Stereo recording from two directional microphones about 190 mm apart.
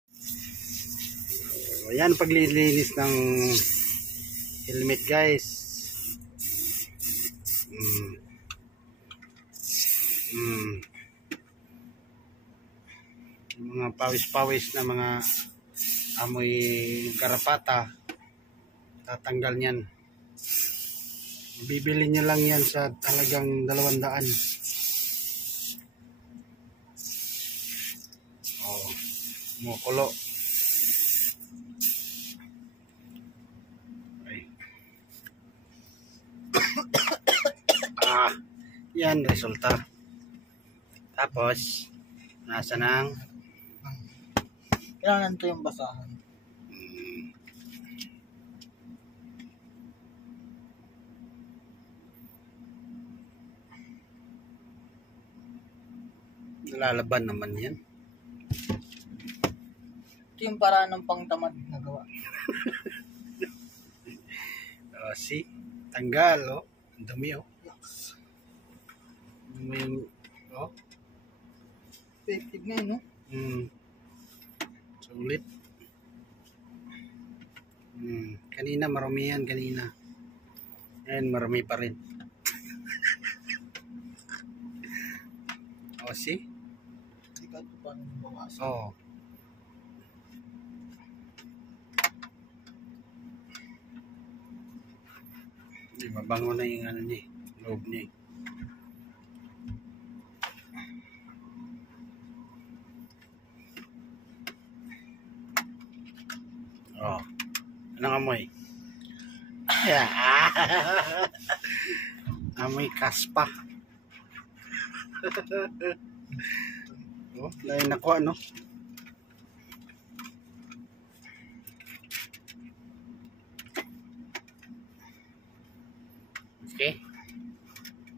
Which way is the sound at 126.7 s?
Centre (ahead or behind).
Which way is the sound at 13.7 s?
5° right (ahead or behind).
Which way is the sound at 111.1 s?
20° right (ahead or behind).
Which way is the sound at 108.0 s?
10° right (ahead or behind).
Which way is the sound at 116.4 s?
10° right (ahead or behind).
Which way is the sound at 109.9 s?
Centre (ahead or behind).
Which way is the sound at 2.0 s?
15° right (ahead or behind).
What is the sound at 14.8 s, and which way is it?
Speech, 30° right (ahead or behind).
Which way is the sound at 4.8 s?
15° right (ahead or behind).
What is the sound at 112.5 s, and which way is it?
Speech, 10° right (ahead or behind).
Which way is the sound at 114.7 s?
10° right (ahead or behind).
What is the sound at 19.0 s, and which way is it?
Speech, 20° right (ahead or behind).